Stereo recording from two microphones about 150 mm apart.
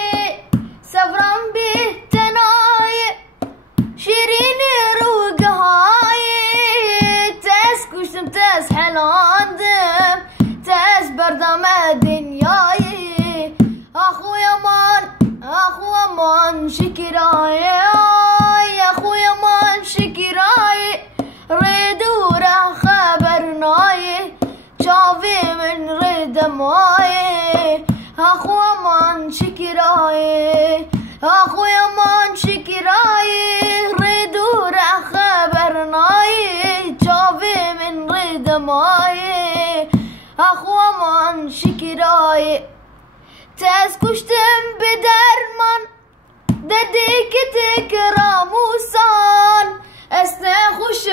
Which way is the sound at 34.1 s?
15° right (ahead or behind).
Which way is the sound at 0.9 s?
15° right (ahead or behind).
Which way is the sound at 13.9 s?
20° right (ahead or behind).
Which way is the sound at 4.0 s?
15° right (ahead or behind).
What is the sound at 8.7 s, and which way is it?
Female singing, 15° right (ahead or behind).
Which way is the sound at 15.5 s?
20° right (ahead or behind).